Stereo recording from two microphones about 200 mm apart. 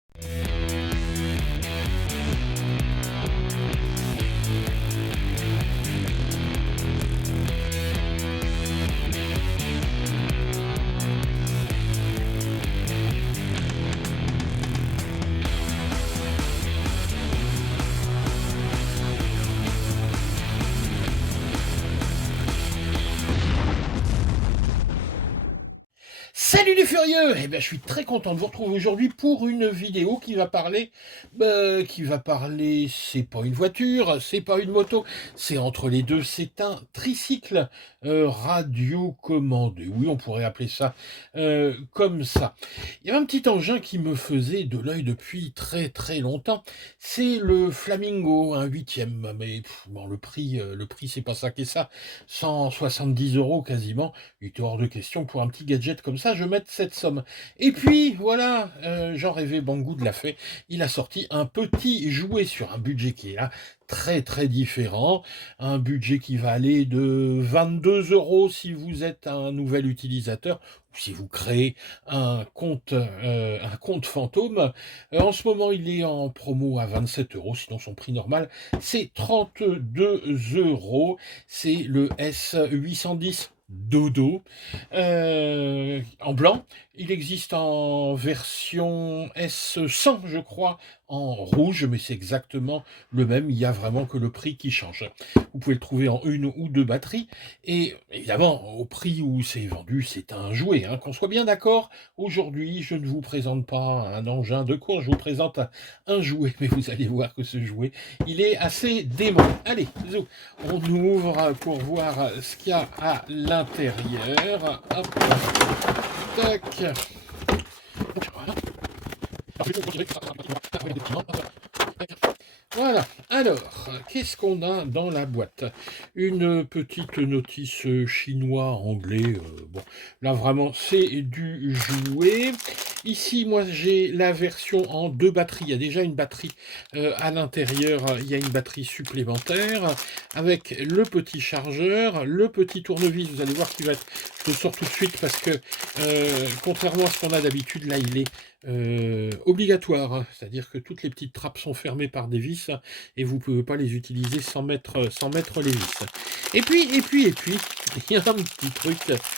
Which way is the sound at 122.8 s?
55° right (ahead or behind).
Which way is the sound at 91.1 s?
50° right (ahead or behind).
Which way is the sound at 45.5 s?
55° right (ahead or behind).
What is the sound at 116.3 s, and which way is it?
Speech, 50° right (ahead or behind).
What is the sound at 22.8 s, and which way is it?
Music, centre (ahead or behind).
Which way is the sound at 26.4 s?
50° right (ahead or behind).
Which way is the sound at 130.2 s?
50° right (ahead or behind).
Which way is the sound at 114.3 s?
55° right (ahead or behind).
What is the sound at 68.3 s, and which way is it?
Speech, 50° right (ahead or behind).